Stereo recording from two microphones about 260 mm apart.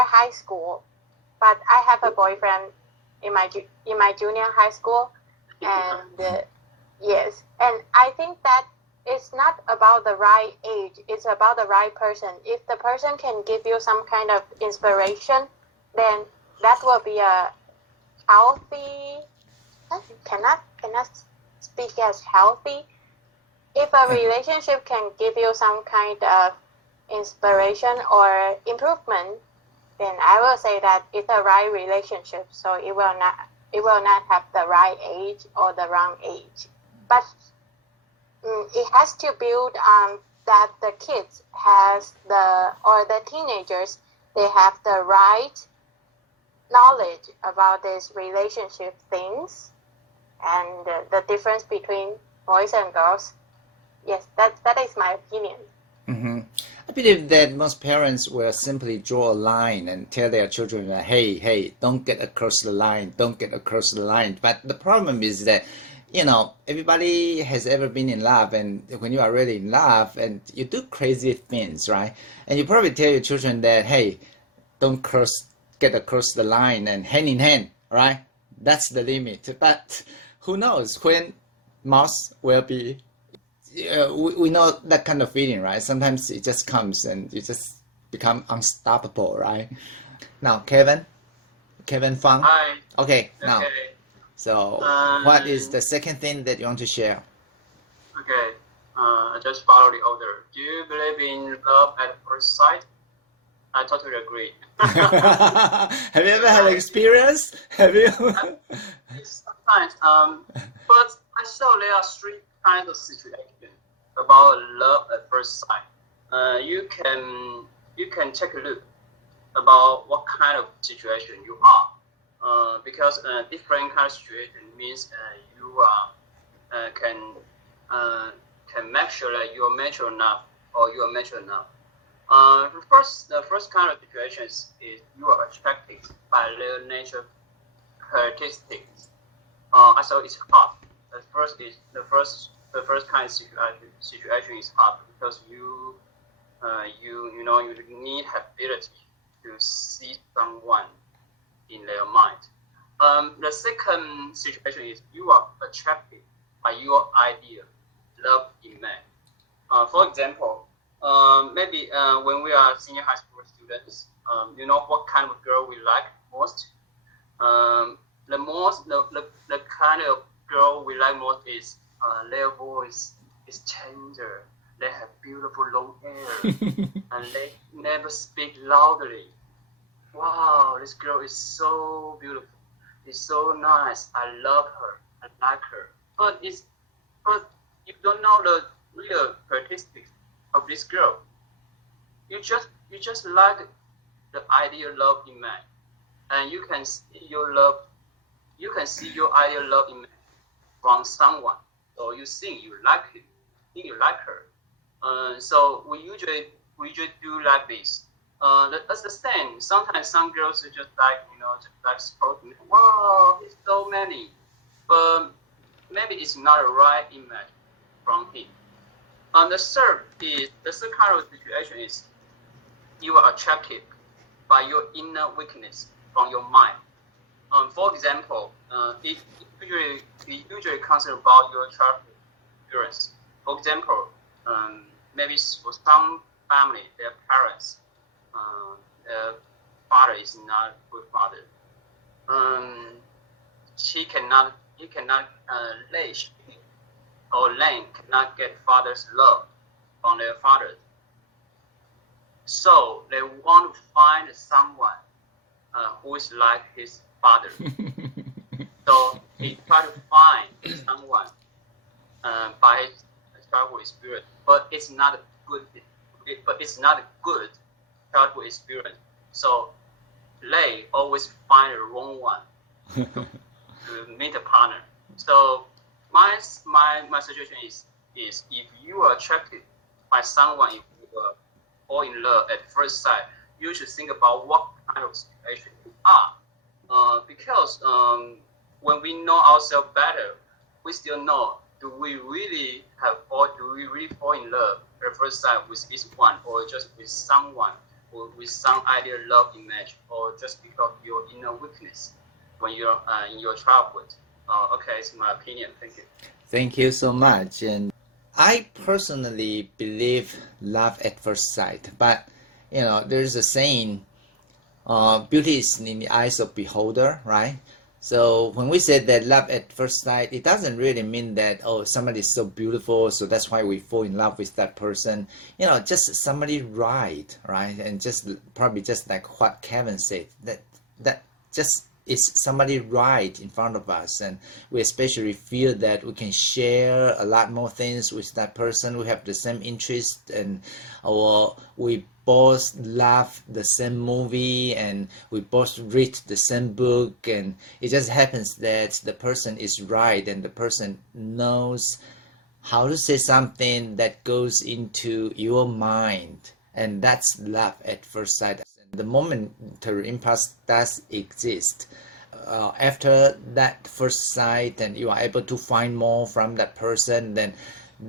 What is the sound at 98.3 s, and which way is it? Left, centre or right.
A man's voice, centre.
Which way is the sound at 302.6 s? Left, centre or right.
Centre.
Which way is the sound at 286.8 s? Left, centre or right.
Centre.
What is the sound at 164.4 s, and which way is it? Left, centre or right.
Speech, centre.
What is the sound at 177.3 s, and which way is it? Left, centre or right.
Speech, centre.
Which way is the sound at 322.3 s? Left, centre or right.
Right.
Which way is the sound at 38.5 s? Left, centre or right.
Right.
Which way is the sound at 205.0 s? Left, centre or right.
Centre.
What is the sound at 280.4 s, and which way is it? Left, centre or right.
Speech, centre.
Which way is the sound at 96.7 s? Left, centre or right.
Right.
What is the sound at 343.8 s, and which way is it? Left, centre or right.
Speech, right.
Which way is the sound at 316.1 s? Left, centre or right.
Right.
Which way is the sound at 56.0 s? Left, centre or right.
Right.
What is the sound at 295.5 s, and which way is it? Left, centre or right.
Speech, centre.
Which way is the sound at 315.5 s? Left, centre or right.
Right.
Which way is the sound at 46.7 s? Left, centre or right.
Centre.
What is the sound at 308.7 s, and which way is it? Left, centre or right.
Speech, right.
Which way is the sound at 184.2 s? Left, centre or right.
Centre.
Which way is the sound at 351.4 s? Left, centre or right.
Right.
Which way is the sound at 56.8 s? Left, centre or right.
Right.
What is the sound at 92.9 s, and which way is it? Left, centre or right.
Speech, right.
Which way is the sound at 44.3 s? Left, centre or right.
Centre.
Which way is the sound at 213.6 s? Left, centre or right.
Centre.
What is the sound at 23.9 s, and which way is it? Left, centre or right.
A woman's voice, right.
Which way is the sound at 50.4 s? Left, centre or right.
Centre.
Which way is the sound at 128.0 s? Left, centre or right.
Centre.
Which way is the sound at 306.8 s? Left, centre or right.
Right.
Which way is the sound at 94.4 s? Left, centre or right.
Right.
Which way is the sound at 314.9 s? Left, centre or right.
Right.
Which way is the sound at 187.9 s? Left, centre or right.
Centre.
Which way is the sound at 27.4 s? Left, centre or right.
Centre.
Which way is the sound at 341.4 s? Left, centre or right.
Right.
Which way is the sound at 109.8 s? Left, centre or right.
Centre.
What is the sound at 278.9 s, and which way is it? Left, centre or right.
Speech, centre.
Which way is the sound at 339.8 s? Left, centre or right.
Right.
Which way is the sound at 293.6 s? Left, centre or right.
Centre.